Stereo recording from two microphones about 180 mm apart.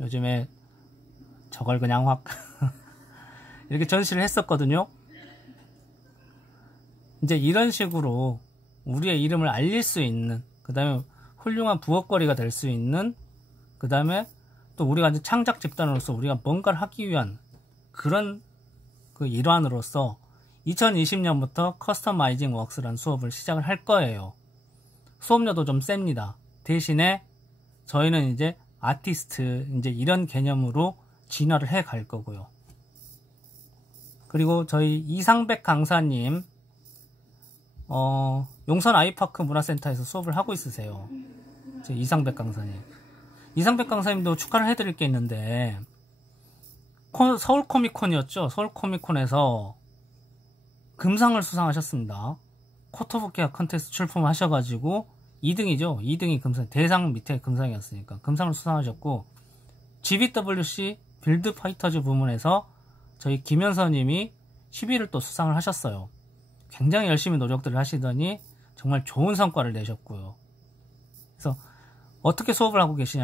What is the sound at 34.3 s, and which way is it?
Speech, 15° left (ahead or behind).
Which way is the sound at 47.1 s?
10° left (ahead or behind).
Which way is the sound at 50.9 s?
10° left (ahead or behind).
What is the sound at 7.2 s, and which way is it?
Speech, 15° left (ahead or behind).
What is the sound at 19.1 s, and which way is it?
Speech, 15° left (ahead or behind).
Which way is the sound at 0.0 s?
10° left (ahead or behind).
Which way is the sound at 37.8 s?
10° left (ahead or behind).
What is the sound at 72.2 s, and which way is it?
Speech, 10° left (ahead or behind).